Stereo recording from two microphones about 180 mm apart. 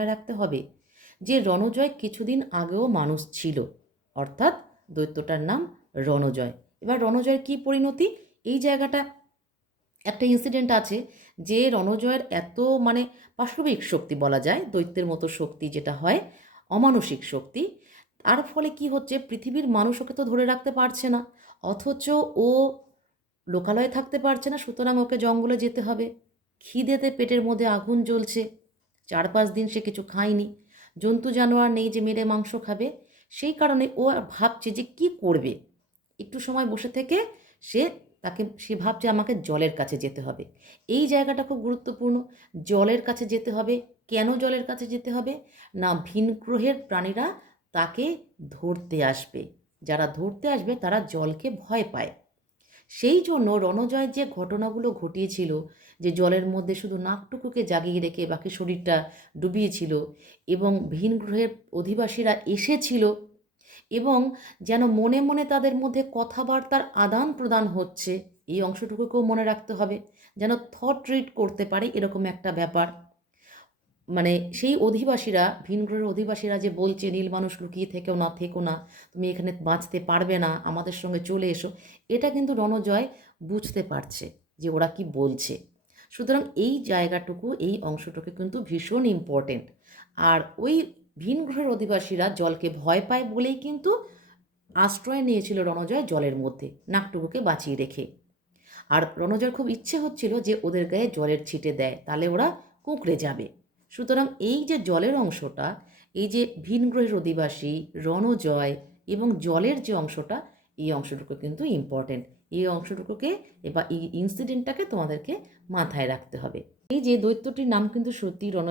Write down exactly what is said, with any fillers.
রাখতে হবে যে রণজয় কিছুদিন আগেও মানুষ ছিল, অর্থাৎ দৈত্যটার নাম রণজয়। এবার রণজয়ের কী পরিণতি, এই জায়গাটা একটা ইনসিডেন্ট আছে যে রণজয়ের এত মানে পাশবিক শক্তি বলা যায়, দৈত্যের মতো শক্তি যেটা হয় অমানসিক শক্তি, তার ফলে কি হচ্ছে পৃথিবীর মানুষ ওকে তো ধরে রাখতে পারছে না, অথচ ও লোকালয়ে থাকতে পারছে না, সুতরাং ওকে জঙ্গলে যেতে হবে। খিদেতে পেটের মধ্যে আগুন জ্বলছে, চার পাঁচ দিন সে কিছু খায়নি, জন্তু জানোয়ার নেই যে মেরে মাংস খাবে, সেই কারণে ও ভাবছে যে কি করবে। একটু সময় বসে থেকে সে তাকে সে ভাবছে আমাকে জলের কাছে যেতে হবে। এই জায়গাটা খুব গুরুত্বপূর্ণ, জলের কাছে যেতে হবে। কেন জলের কাছে যেতে হবে না, ভিন গ্রহের প্রাণীরা তাকে ধরতে আসবে, যারা ধরতে আসবে তারা জলকে ভয় পায়। সেই জন্য রণজয় যে ঘটনাগুলো ঘটিয়েছিল, যে জলের মধ্যে শুধু নাকটুকুকে জাগিয়ে রেখে বাকি শরীরটা ডুবিয়েছিল, এবং ভিন গ্রহের অধিবাসীরা এসেছিল এবং যেন মনে মনে তাদের মধ্যে কথাবার্তার আদান প্রদান হচ্ছে, এই অংশটুকুকেও মনে রাখতে হবে, যেন থট রিড করতে পারে এরকম একটা ব্যাপার। মানে সেই অধিবাসীরা, ভিন গ্রহের অধিবাসীরা যে বলছে নীল মানুষ লুকিয়ে থেকেও না, থেকো না, তুমি এখানে বাঁচতে পারবে না, আমাদের সঙ্গে চলে এসো, এটা কিন্তু রণজয় বুঝতে পারছে যে ওরা কি বলছে। সুতরাং এই জায়গাটুকু, এই অংশটুকু কিন্তু ভীষণ ইম্পর্টেন্ট। আর ওই ভিন গ্রহের অধিবাসীরা জলকে ভয় পায় বলেই কিন্তু আশ্রয় নিয়েছিল রণজয় জলের মধ্যে, নাকটুকুকে বাঁচিয়ে রেখে। আর রণজয়ের খুব ইচ্ছে হচ্ছিল যে ওদের গায়ে জলের ছিটে দেয়, তাহলে ওরা কুঁকড়ে যাবে। সুতরাং এই যে জলের অংশটা, এই যে ভিন গ্রহের অধিবাসী, রণজয় এবং জলের যে অংশটা, এই অংশটুকু কিন্তু ইম্পর্টেন্ট। এই অংশটুকুকে বা এই ইনসিডেন্টটাকে তোমাদেরকে মাথায় রাখতে হবে। এই যে দৈত্যটির নাম কিন্তু সত্যি রণ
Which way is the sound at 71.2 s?
50° right (ahead or behind).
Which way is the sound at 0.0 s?
50° right (ahead or behind).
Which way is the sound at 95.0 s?
55° right (ahead or behind).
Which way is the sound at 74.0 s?
45° right (ahead or behind).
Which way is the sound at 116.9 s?
35° right (ahead or behind).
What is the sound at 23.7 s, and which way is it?
A woman's voice, 45° right (ahead or behind).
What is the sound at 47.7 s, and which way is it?
A woman's voice, 50° right (ahead or behind).